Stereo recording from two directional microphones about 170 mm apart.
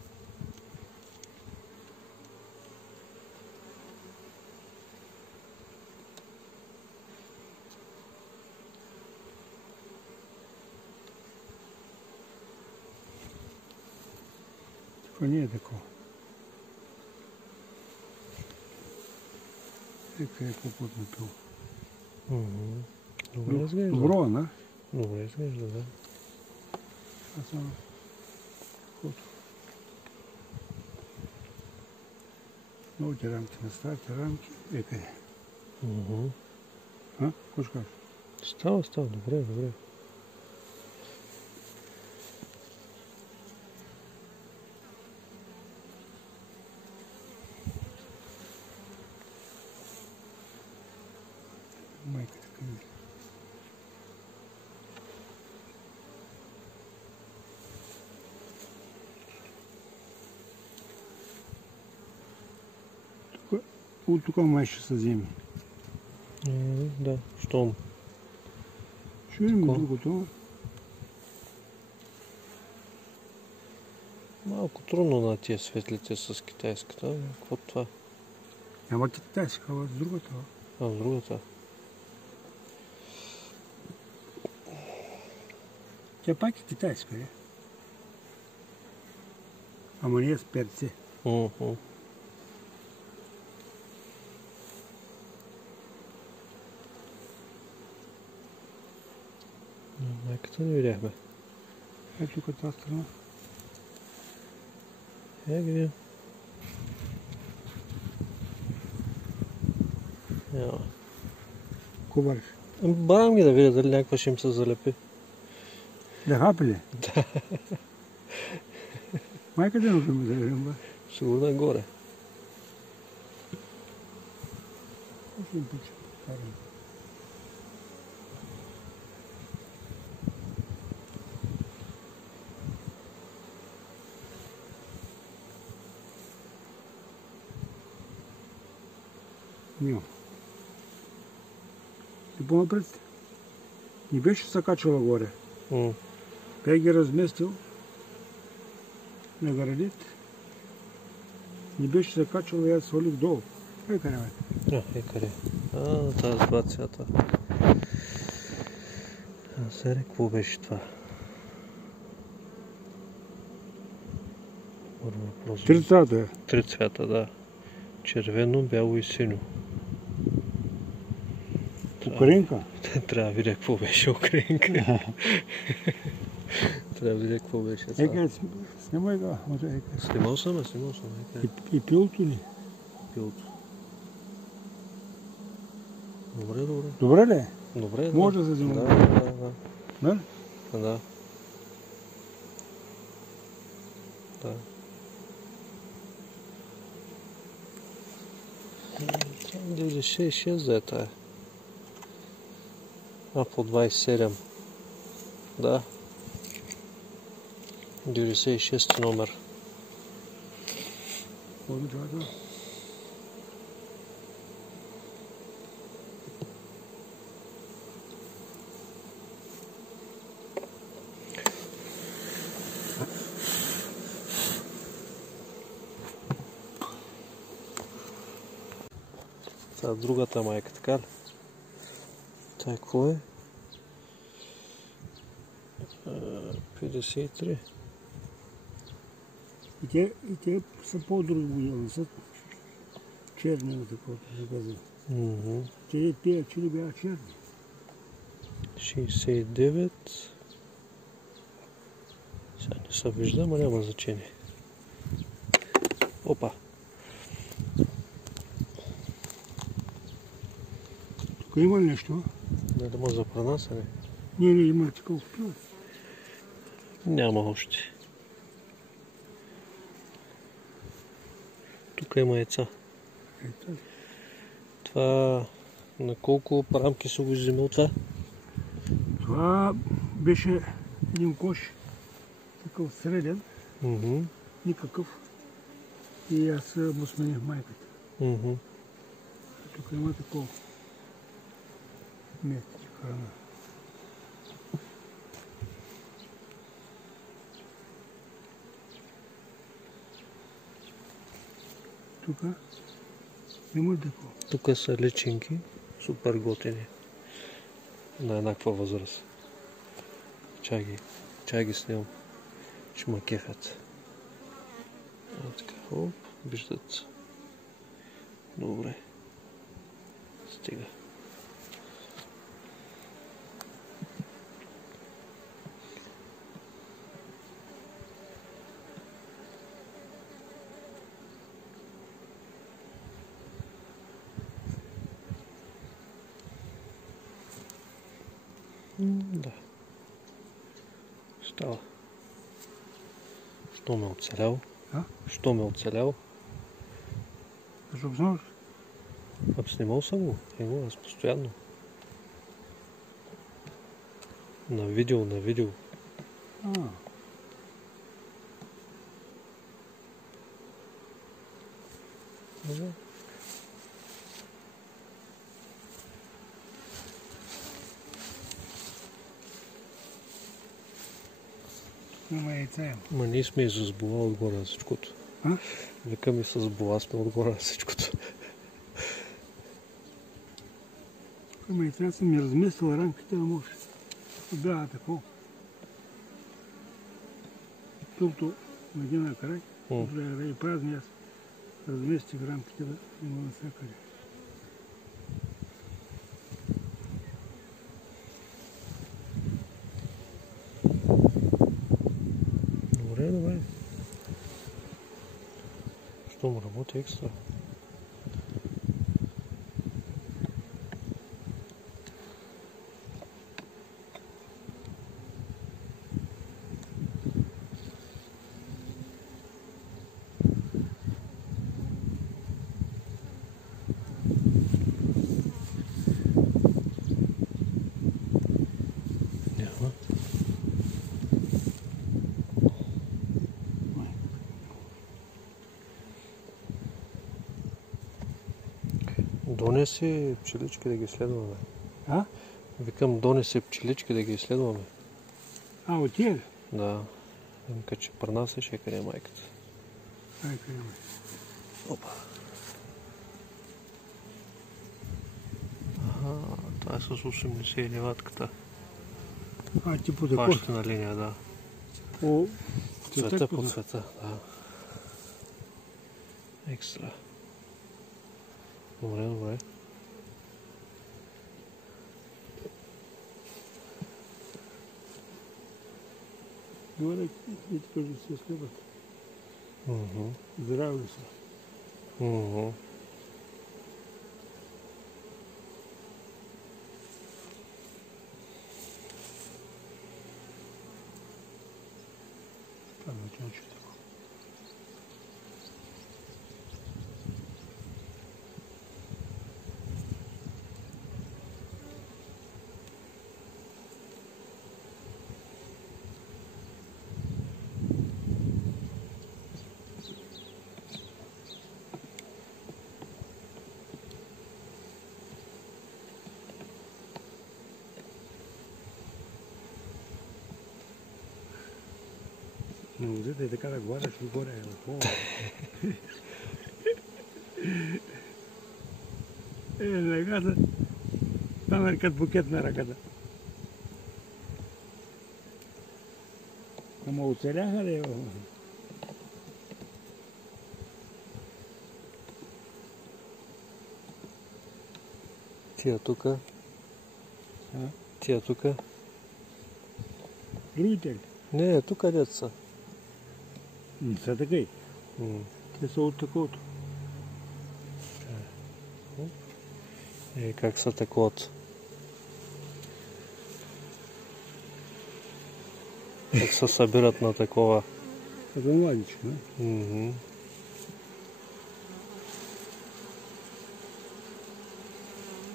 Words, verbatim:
Nie tako. Nekaj je poputno pil. Mhm. Dobro izgleda. Dobro, ne? Dobro izgleda, da. A samo... Ovdje ramke nastavite, ramke. Nekaj je. Mhm. A? Koš kaš? Stav, stav, dobre, dobre. Майка такая. Только, вот только майше со земи. Mm, да, что? Чуем долго то. Малко трудно на тия светлите с китайската. Какво това? Няма китайска, а с другата. А, с другата. Тя пак е китайска, не? Ама не е с перце. Uh-huh. Майката не видяхме. Е тук от тази страна. Е, ги видя. Няма. Кубариш? Барам ги да видя дали някаква ще им се залепи. Да хапи ли? Да. Майка да му да видим, ба? Сигурно е горе. Ще им пича. Карам. Няма. И по-напред не беше се качвала горе. Mm. Бях ги разместил на градит. Не беше се качвала и аз свалих долу. Ей къде бе? А, ей къде. А, тази два цвята. А сега какво беше това? Три цвята е. Три цвята, да. Червено, бяло и синьо. Украинка? Трябва да видя какво беше украинка. Трябва да видя какво беше това. Ека, снимай го. Снимал съм, снимал съм. И пилото ли? Пилото. Добре, добре. Добре ли? Добре, да. Може да се взима. Да, да, да. Да? Да. Да. деветдесет шест шест за это. А по двадцать семь. Да. деветдесет шест номер. Това другата майка, така ли? Това какво е? петдесет и три. И те, и те са по-други години, са черни на такова заказа. Mm-hmm. Те пеят, че ли бяха черни? шейсет и девет. Сега не се вижда, но няма значение. Опа! Тук има ли нещо? Да, да може за пронасяне. Не, не, има такова пиво. Няма още. Тук има яйца. Това на колко рамки са го вземал това? Това беше един кош, такъв среден, mm-hmm. никакъв. И аз му смених майката. Mm-hmm. Тук има такова метри храна. Тук не може да по. Тук са личинки, супер готини. На еднаква възраст. Чай ги, чай ги снимам. Ще ма кефят. Така, оп, виждат. Добре. Стига. Да. Става. Що ме оцелял? А? Що ме оцелял? Защо го знаеш? Абе, снимал съм го. Его, аз постоянно. На видео, на видео. А. Да. Ма ние сме и с бола отгоре на всичкото. А? Викам и с бола сме отгоре на всичкото. Ама и трябва да съм ми разместил рамките, да може. Отбяга такова. Пълто на един край, да и празни, аз разместих рамките да има навсякъде. Добре, добре. Що му работи екстра? Донеси пчелички да ги изследваме. А? Викам, донеси пчелички да ги изследваме. А, от тия ли? Да. Вимка, че пренасяше къде е майката. Ай, къде е майката. Опа. Аха, това е с осемдесет и деватката. А, ти по такова? Пащена линия, да. О, цвета по цвета, да. Екстра. Добре, добре. Добре, и тук да се следват. Здрави ли са? Това не тя чута. Не можете и така да гладаш отгоре. Е, ръката. Там е като букет на ръката. Ама оцеляха ли? Тия тука. Тия тука. Другите ли? Не, тука деца. Не са така и. Те са от таковото. Е, как са таковото? Как се събират на такова? Като младички, не?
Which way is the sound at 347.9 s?
Centre (ahead or behind).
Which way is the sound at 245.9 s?
25° right (ahead or behind).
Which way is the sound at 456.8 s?
15° left (ahead or behind).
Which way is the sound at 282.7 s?
5° left (ahead or behind).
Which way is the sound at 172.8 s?
15° left (ahead or behind).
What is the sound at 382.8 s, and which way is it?
Speech, 30° left (ahead or behind).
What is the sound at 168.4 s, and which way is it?
Speech, 15° left (ahead or behind).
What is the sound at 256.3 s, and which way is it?
Insect, centre (ahead or behind).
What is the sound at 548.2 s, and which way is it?
Speech, 10° left (ahead or behind).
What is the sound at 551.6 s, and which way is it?
Speech, 15° left (ahead or behind).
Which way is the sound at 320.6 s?
Centre (ahead or behind).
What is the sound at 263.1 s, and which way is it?
Speech, 20° left (ahead or behind).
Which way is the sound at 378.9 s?
20° left (ahead or behind).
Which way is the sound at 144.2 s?
Centre (ahead or behind).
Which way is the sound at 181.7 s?
45° right (ahead or behind).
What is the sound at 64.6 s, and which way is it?
Bee, 5° left (ahead or behind).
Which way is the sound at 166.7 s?
15° left (ahead or behind).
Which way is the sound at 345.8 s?
5° left (ahead or behind).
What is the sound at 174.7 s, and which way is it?
Speech, 5° left (ahead or behind).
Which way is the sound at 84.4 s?
Centre (ahead or behind).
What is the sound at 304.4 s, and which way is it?
Speech, 25° left (ahead or behind).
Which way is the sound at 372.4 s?
15° left (ahead or behind).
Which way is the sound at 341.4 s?
10° left (ahead or behind).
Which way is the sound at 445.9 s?
25° left (ahead or behind).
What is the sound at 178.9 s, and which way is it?
Speech, 5° right (ahead or behind).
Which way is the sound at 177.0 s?
35° left (ahead or behind).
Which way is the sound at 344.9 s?
10° left (ahead or behind).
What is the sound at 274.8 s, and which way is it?
A man's voice, 10° left (ahead or behind).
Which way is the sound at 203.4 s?
25° left (ahead or behind).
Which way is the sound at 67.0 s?
10° right (ahead or behind).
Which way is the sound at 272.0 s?
10° left (ahead or behind).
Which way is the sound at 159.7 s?
10° left (ahead or behind).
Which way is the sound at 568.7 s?
60° left (ahead or behind).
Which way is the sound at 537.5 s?
50° left (ahead or behind).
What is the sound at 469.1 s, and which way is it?
Speech, 10° left (ahead or behind).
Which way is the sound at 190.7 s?
15° left (ahead or behind).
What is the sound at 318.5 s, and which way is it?
Speech, 10° left (ahead or behind).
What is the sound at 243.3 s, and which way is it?
Speech, 30° right (ahead or behind).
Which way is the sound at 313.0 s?
15° left (ahead or behind).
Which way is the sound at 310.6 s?
10° left (ahead or behind).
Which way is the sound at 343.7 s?
25° left (ahead or behind).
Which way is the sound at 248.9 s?
5° left (ahead or behind).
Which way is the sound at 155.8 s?
Centre (ahead or behind).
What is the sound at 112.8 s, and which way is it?
Speech, centre (ahead or behind).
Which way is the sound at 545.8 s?
20° left (ahead or behind).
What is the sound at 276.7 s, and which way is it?
Speech, 40° left (ahead or behind).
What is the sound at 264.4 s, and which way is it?
Speech, 5° left (ahead or behind).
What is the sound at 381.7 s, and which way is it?
Speech, 45° left (ahead or behind).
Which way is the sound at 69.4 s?
5° right (ahead or behind).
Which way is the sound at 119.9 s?
10° left (ahead or behind).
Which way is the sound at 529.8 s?
15° left (ahead or behind).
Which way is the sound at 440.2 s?
15° right (ahead or behind).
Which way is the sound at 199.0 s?
45° left (ahead or behind).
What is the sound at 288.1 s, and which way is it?
Bee, 30° left (ahead or behind).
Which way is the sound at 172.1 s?
Centre (ahead or behind).